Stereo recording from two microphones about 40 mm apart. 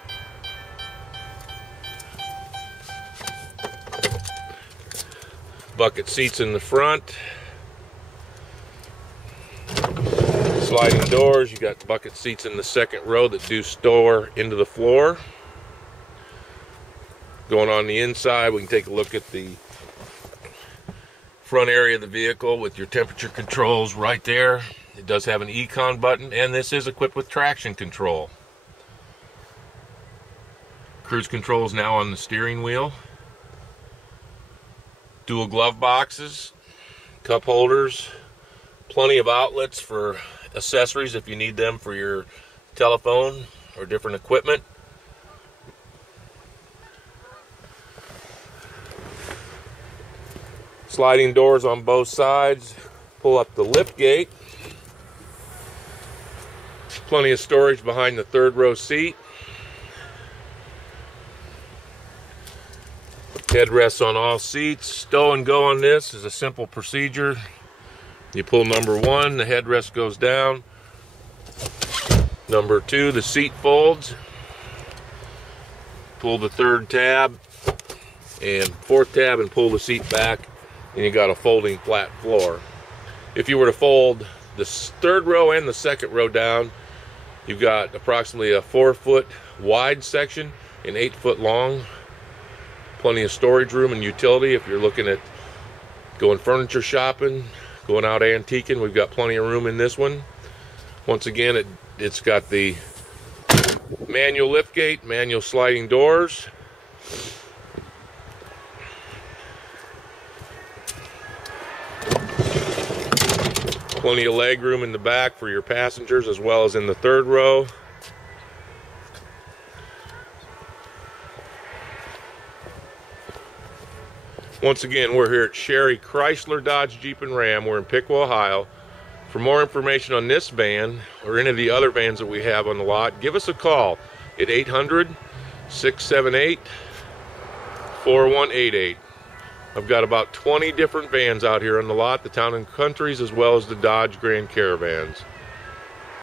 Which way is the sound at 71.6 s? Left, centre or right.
Centre.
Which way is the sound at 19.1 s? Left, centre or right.
Left.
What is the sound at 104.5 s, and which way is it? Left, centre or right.
Speech, centre.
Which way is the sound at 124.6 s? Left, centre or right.
Centre.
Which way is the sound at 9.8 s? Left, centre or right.
Centre.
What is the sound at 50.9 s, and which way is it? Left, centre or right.
Speech, centre.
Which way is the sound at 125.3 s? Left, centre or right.
Centre.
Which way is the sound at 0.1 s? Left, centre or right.
Centre.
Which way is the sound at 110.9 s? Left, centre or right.
Centre.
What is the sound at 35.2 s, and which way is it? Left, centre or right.
Speech, centre.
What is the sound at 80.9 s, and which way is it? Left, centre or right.
Speech, centre.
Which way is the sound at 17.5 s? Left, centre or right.
Centre.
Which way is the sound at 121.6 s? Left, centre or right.
Centre.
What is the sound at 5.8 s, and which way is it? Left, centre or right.
Speech, centre.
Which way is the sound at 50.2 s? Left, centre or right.
Centre.